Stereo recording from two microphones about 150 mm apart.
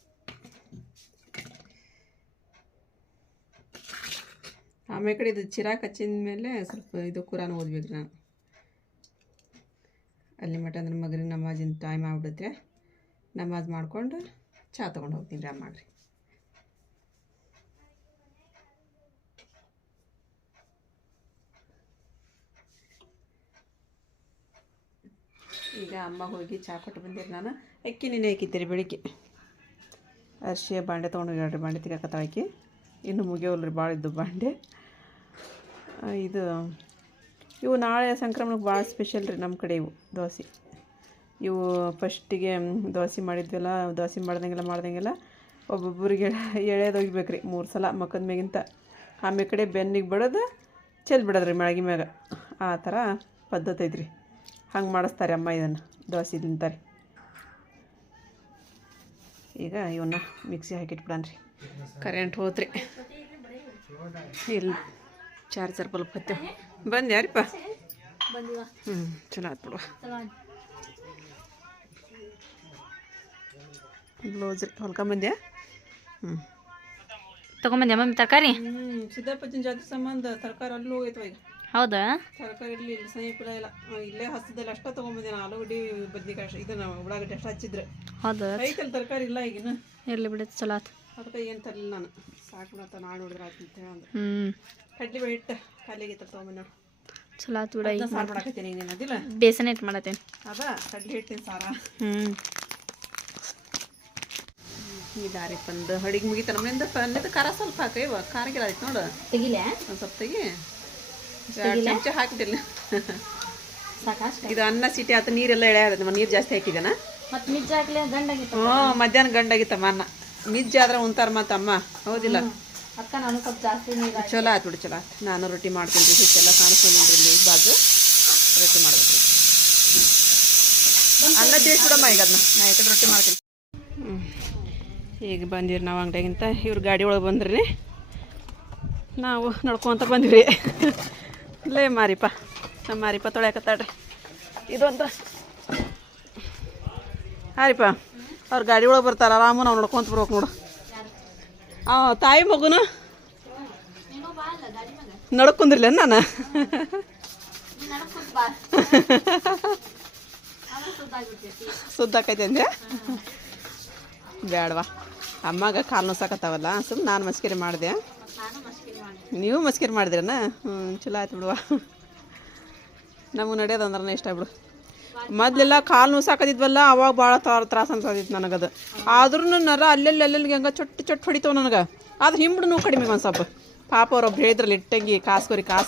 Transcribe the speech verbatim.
ಆಮೇಲೆ ಕಡೆ ಇದು ಚಿರಾಕ್ ಹಚ್ಚಿದ ಮೇಲೆ ಸ್ವಲ್ಪ ಇದು ಕುರಾನ್ ಓದ್ಬೇಕು ನಾನು. ಅಲ್ಲಿ ಮಟ್ಟ ಅಂದ್ರೆ ಮಗನ ನಮಾಜಿನ ಟೈಮ್ ಆಗ್ಬಿಡುತ್ತೆ. ನಮಾಜ್ ಮಾಡ್ಕೊಂಡು ಚಹಾ ತೊಗೊಂಡು ಹೋಗ್ತೀನಿ ರೀ ಅಮ್ಮಾಗ್ರಿ. ಈಗ ಅಮ್ಮ ಹೋಗಿ ಚಹಾ ಕೊಟ್ಟು ಬಂದಿರಿ. ನಾನು ಅಕ್ಕಿ ನೆನೆ ಹಾಕಿದ್ದೀರಿ ಬೆಳಿಗ್ಗೆ. ಅರ್ಶಿಯ ಬಾಂಡೆ ತೊಗೊಂಡು ಹೇಳ್ರಿ, ಬಾಂಡೆ ತೆಗಿಯಕತ್ತ ಹಾಕಿ ಇನ್ನೂ ಮುಗಿಯೋಲ್ರಿ, ಭಾಳ ಇದ್ದು ಬಾಂಡೆ. ಇದು ಇವು ನಾಳೆ ಸಂಕ್ರಮಣಕ್ಕೆ ಭಾಳ ಸ್ಪೆಷಲ್ ರೀ ನಮ್ಮ ಕಡೆ. ಇವು ದೋಸೆ ಇವು ಫಸ್ಟಿಗೆ ದೋಸೆ ಮಾಡಿದ್ವಲ್ಲ, ದೋಸೆ ಮಾಡ್ದಂಗೆಲ್ಲ ಮಾಡ್ದಂಗೆಲ್ಲ ಒಬ್ಬೊಬ್ಬರಿಗೆ ಎಳೆದು ಒಗಿಬೇಕು ರೀ ಮೂರು ಸಲ ಮಕ್ಕದ ಮ್ಯಾಗಿಂತ. ಆಮೇಲೆ ಕಡೆ ಬೆನ್ನಿಗೆ ಬಡೋದು ಚೆಲ್ಲಿ ಬಿಡೋದ್ರಿ ಮ್ಯಾಗಿ ಮ್ಯಾಗ. ಆ ಥರ ಪದ್ಧತಿ ಐತ್ರಿ. ಹಂಗೆ ಮಾಡಿಸ್ತಾರೆ ಅಮ್ಮ ಇದನ್ನು ದೋಸೆ ತಿಂತಾರೆ. ಈಗ ಇವನ್ನ ಮಿಕ್ಸಿ ಹಾಕಿಟ್ಬಿಡನ್ರಿ. ಕರೆಂಟ್ ಹೋತ್ರಿ, ಇಲ್ಲ ಚಾರ್ಜರ್ ಬಲ್ಪ್ ಹತ್ತೇವೆ. ಬಂದು ಯಾರಿಪ್ಪ? ಹ್ಞೂ ಚಲೋ ಆಯ್ತು ಬಿಡುವ. ಬ್ಲೌಸ್ ರೀ ಹೊಲ್ಕೊಂಬಂದ್ಯಾ? ಹ್ಞೂ ತೊಗೊಂಬಂದ್ಯಾ ಮಮ್ಮಿ ತರಕಾರಿ? ಹ್ಞೂ ಸಿದ್ದಪ್ಪಜ್ಜನ ಜಾತ್ರೆ ಸಂಬಂಧ ತರಕಾರಿ ಅಲ್ಲೂ ಹೋಗೈತವ ಈಗ. ಹೌದಾ? ತರಕಾರಿ ಇಲ್ಲಿ ಇಲ್ಲಿ ಸಮೀಪ ಇಲ್ಲ, ಇಲ್ಲೇ ಹಸ್ತದಲ್ಲಿ ಅಷ್ಟೇ ತೊಗೊಂಬಂದೆ. ಆಲೂಗಡ್ಡೆ ಬದ್ನಿಕಾಯಿ ಅಷ್ಟು ಇದು ನಾವು ಉಳ್ಳಾಗಡ್ಡೆ ಅಷ್ಟು ಹಚ್ಚಿದ್ರೆ. ಹೌದಾ? ಐತಲ್ಲಿ ತರಕಾರಿ ಇಲ್ಲ ಈಗಿನ. ಇರಲಿ ಬಿಡುತ್ತೆ, ಚಲೋ ಆಯ್ತು. ಅದಕ್ಕೆ ಏನು ತರಲಿಲ್ಲ ನಾನು. ಸಾಕು ಬಿಡತ್ತ ನಾಳೆ ನೋಡಿದ್ರೆ ಆಯ್ತು ಅಂತ ಹೇಳಿ. ಹ್ಞೂ ಕಡ್ಲಿ ಬೇಳೆ ಹಿಟ್ಟು ಖಾಲಿಗೆ ತೊಗೊಂಬಂದು ನೋಡು. ಚಲೋ ಆಯ್ತು ಬಿಡ. ಈಗ ಸಾರು ಮಾಡಾಕತ್ತೀನಿ. ಈಗ ನೀನು ಅದಿಲ್ಲ ಬೇಸನ್ ಹಿಟ್ಟು ಮಾಡತ್ತೇನೆ. ಅದ ಕಡ್ಲಿ ಹಿಟ್ಟಿನ ಸಾರ. ಹ್ಞೂ ಈ ದಾರಿ ಬಂದು ಅಡಿಗೆ ಮುಗಿತ ನಮ್ಮಿಂದ. ಪನ್ನದ ಖಾರ ಸ್ವಲ್ಪ ಹಾಕಿ ಇವ ಖಾರಗಿಲ್ಲ ಆಯ್ತು ನೋಡು. ತೆಗಿಲ ಒಂದು ಸ್ವಲ್ಪ ತೆಗಿ. ಎರಡು ಚಮಚ ಹಾಕಿದಿಲ್ಲ ಸಾಕಷ್ಟು. ಇದು ಅನ್ನ ಸಿಟಿ ಆತ ನೀರೆಲ್ಲ ಎಳೆ ಆಗುತ್ತೆ. ನೀರು ಜಾಸ್ತಿ ಹಾಕಿದ್ದಾನ ಮತ್ತು ಮಿಜ್ಜ ಹಾಕ್ಲಿ ಗಂಡಾಗಿತ್ತು. ಹ್ಞೂ ಮಧ್ಯಾಹ್ನ ಗಂಡಾಗಿತ್ತಮ್ಮ ಅನ್ನ. ಮಿಜ್ಜ ಆದ್ರೆ ಉಂತಾರ ಮತ್ತಮ್ಮ. ಹೌದಿಲ್ಲ ಅಕ್ಕ? ನಾನು ಸ್ವಲ್ಪ ಜಾಸ್ತಿ ನೀರು ಚಲೋ ಆಯ್ತು ಬಿಡು. ಚಲೋ ಆಯ್ತು. ನಾನು ರೊಟ್ಟಿ ಮಾಡ್ತೀನಿ ರೀ. ಹಿಟ್ಟೆಲ್ಲ ಕಾಣಿಸ್ಕೊಂಡ್ರಿ ಇಲ್ಲಿ ಬಾಜು ರೊಟ್ಟಿ ಮಾಡ್ಬೇಕು. ಅನ್ನ ಬೇಯಿಸ್ಬಿಡಮ್ಮ ಈಗ ಅದನ್ನ. ನಾ ಈ ಕಡೆ ರೊಟ್ಟಿ ಮಾಡ್ತೀನಿ. ಹ್ಞೂ ಈಗ ಬಂದಿರಿ ನಾವು ಅಂಗಡಿಯಾಗಿಂತ. ಇವ್ರು ಗಾಡಿ ಒಳಗೆ ಬಂದ್ರಿ, ನಾವು ನಡ್ಕೊತ ಬಂದಿರಿ. ಲೇ ಮಾರಿಪ್ಪ ನಮ್ಮ ಮಾರಿಪ್ಪ ತೊಳ್ಯಾಕತ್ತಾಡ್ರಿ. ಇದೊಂದು ಹಾರಿಪ್ಪ ಅವ್ರು ಗಾಡಿ ಒಳಗೆ ಬರ್ತಾರೆ ಆರಾಮು. ನಾವು ನಡ್ಕೊತ ಬರ್ಬೇಕು ನೋಡು. ಹಾಂ ತಾಯಿ ಮಗುನು ನಡ್ಕೊಂಡ್ರಿಲ್ಲ ನಾನು. ಸುದ್ದಾಕೈತೆ ಅಂದೆ. ಬೇಡವಾ ಅಮ್ಮಗೆ ಕಾಲು ನೋಸಾಕತ್ತಾವಲ್ಲ ಸುಮ್ಮನೆ ನಾನು ಮಸ್ಕಿರಿ ಮಾಡಿದೆ. ನೀವು ಮಸ್ಕಿರಿ ಮಾಡಿದ್ರನ? ಹ್ಞೂ ಚಲೋ ಆಯ್ತು ಬಿಡುವ. ನಮಗೆ ನಡೆಯೋದು ಅಂದ್ರೆ ಇಷ್ಟ ಬಿಡು. ಮೊದಲೆಲ್ಲ ಕಾಲು ನೋಸಾಕತ್ತಿದ್ವಲ್ಲ ಅವಾಗ ಭಾಳ ತ್ರಾಸ ಅನ್ಸತ್ತಿತ್ತು ನನಗದು. ಆದ್ರೂ ನರ ಅಲ್ಲೆಲ್ಲಿ ಅಲ್ಲೆಲ್ಲಿಗೆ ಹಂಗೆ ಚೊಟ್ಟು ಚೊಟ್ಟು ಹೊಡಿತಾವೆ ನನಗೆ. ಆದ್ರೆ ಹಿಂಬಡು ನೋವು ಕಡಿಮೆ ಒಂದು ಸ್ವಲ್ಪ. ಪಾಪ ಅವ್ರೊಬ್ರು ಹೇಳಿದ್ರಲ್ಲ ಇಟ್ಟಂಗಿ ಕಾಸ್ಕೋರಿ ಕಾಸು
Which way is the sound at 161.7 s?
25° left (ahead or behind).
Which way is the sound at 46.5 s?
15° left (ahead or behind).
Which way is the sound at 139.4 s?
15° left (ahead or behind).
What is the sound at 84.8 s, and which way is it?
Speech, 40° left (ahead or behind).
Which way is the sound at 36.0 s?
15° left (ahead or behind).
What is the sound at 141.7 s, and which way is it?
Speech, 10° left (ahead or behind).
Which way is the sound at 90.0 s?
10° right (ahead or behind).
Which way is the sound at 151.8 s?
25° left (ahead or behind).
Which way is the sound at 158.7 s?
15° left (ahead or behind).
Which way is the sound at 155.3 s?
15° left (ahead or behind).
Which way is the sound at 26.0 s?
10° left (ahead or behind).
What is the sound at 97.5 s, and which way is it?
Speech, 5° right (ahead or behind).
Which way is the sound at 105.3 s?
Centre (ahead or behind).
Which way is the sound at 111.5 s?
Centre (ahead or behind).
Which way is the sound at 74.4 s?
15° left (ahead or behind).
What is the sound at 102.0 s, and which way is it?
Speech, 5° right (ahead or behind).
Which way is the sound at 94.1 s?
Centre (ahead or behind).